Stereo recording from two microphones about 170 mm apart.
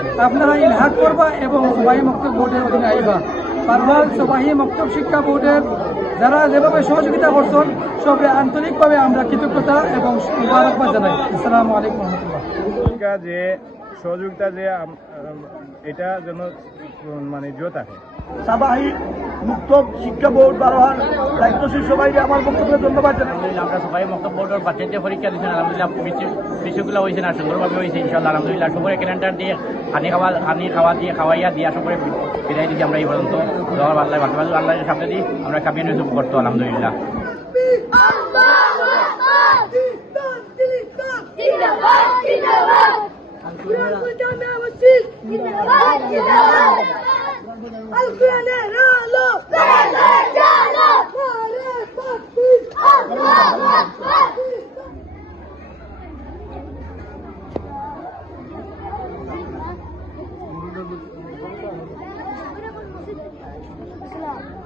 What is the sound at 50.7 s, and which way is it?
Children playing, 35° left (ahead or behind).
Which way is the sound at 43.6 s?
70° right (ahead or behind).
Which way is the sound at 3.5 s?
Centre (ahead or behind).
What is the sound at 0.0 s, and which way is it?
A man's voice, centre (ahead or behind).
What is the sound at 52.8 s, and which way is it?
Crowd, 20° left (ahead or behind).